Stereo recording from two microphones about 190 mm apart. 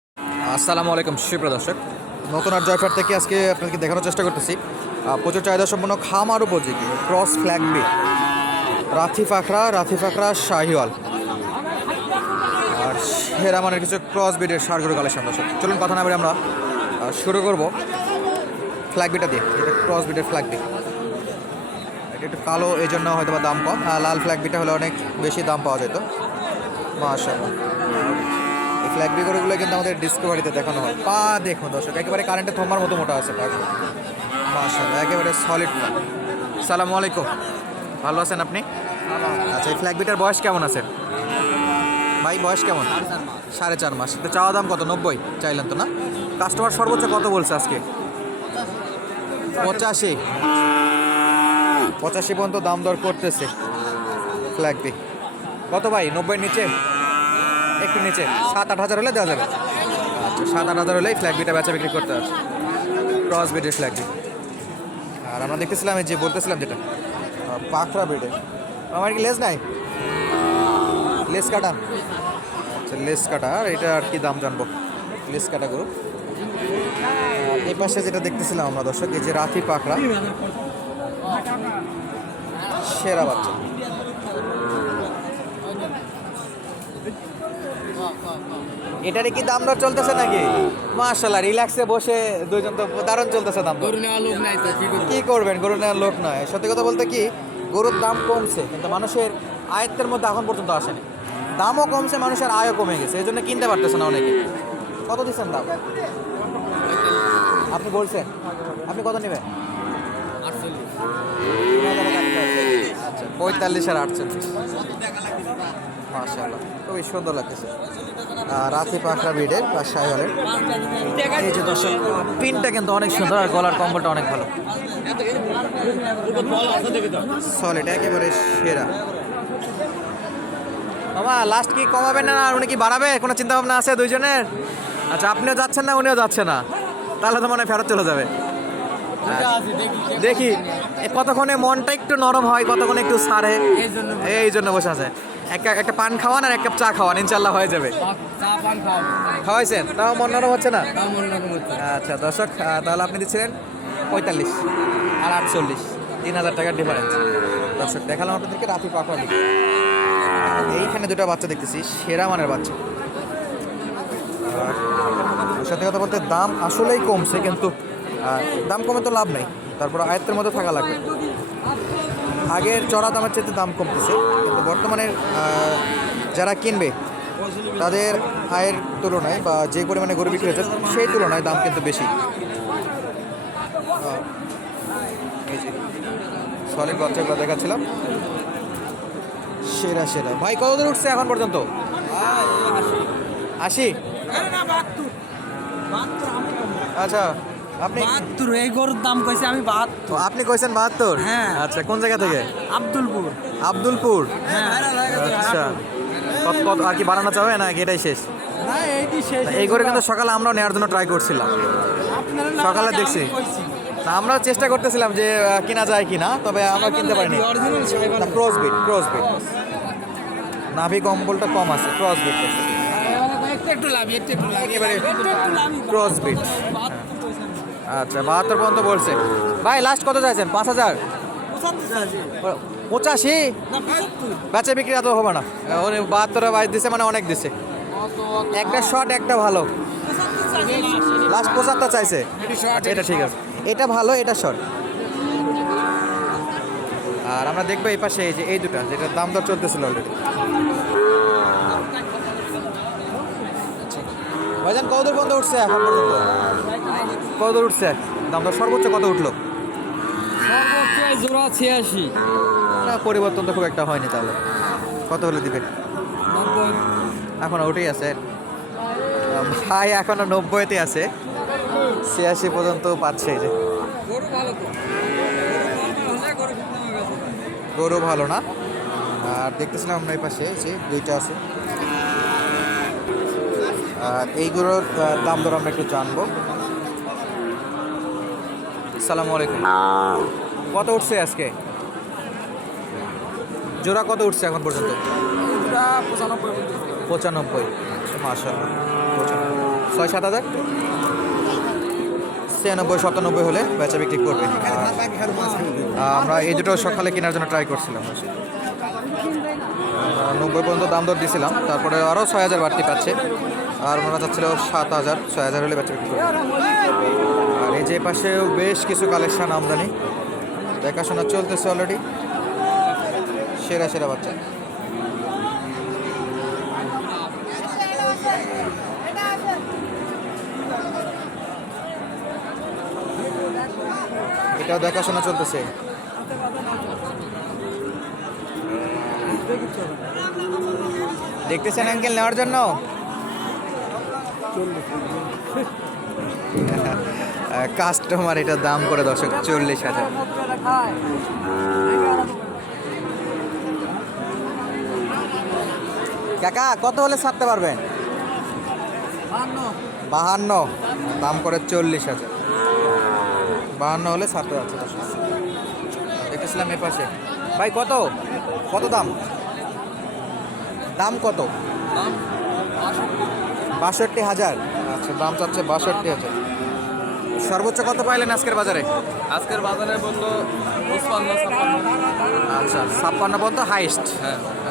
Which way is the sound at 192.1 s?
35° left (ahead or behind).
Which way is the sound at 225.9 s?
15° right (ahead or behind).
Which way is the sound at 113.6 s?
Centre (ahead or behind).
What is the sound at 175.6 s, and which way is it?
Speech, 20° right (ahead or behind).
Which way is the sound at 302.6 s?
5° right (ahead or behind).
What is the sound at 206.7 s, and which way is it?
Speech, 10° right (ahead or behind).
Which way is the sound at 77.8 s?
20° right (ahead or behind).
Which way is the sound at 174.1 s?
35° left (ahead or behind).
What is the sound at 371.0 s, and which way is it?
Speech, 20° right (ahead or behind).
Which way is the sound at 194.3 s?
65° right (ahead or behind).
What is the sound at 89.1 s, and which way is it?
Speech, 10° right (ahead or behind).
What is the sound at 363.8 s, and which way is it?
Speech, 5° right (ahead or behind).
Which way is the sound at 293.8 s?
20° left (ahead or behind).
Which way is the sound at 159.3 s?
50° right (ahead or behind).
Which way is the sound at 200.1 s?
15° right (ahead or behind).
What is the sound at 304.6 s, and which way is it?
Speech, 60° left (ahead or behind).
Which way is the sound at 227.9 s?
10° right (ahead or behind).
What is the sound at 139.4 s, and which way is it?
Speech, 20° left (ahead or behind).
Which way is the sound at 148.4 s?
55° left (ahead or behind).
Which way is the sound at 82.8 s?
Centre (ahead or behind).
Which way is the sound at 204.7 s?
20° left (ahead or behind).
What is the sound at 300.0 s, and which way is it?
Speech, 15° left (ahead or behind).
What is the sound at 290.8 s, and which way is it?
Speech, 10° left (ahead or behind).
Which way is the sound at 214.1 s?
10° right (ahead or behind).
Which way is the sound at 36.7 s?
5° right (ahead or behind).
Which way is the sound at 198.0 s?
60° right (ahead or behind).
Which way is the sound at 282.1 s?
60° right (ahead or behind).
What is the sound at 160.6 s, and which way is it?
Speech, 10° right (ahead or behind).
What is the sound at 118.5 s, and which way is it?
Speech, 15° right (ahead or behind).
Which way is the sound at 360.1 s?
15° right (ahead or behind).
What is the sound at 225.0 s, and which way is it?
Speech, 35° right (ahead or behind).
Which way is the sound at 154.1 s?
5° right (ahead or behind).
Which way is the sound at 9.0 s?
5° right (ahead or behind).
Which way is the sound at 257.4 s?
10° right (ahead or behind).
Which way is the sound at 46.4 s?
10° right (ahead or behind).